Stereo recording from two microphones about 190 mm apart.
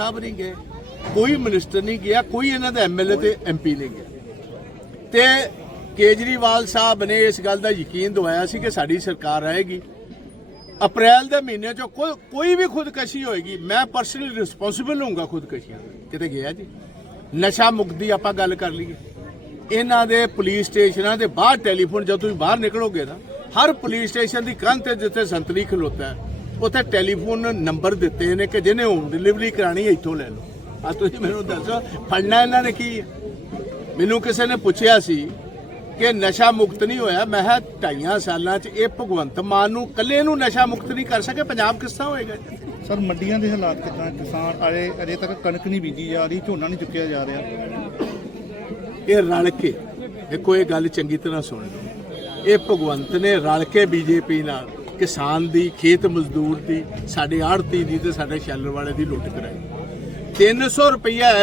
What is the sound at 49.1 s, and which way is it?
A man's voice, 5° left (ahead or behind).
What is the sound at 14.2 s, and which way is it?
Speech, 10° left (ahead or behind).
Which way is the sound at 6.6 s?
10° left (ahead or behind).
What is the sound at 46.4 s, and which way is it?
A man's voice, 70° left (ahead or behind).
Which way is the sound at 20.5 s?
10° left (ahead or behind).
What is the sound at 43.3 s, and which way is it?
A man's voice, 45° left (ahead or behind).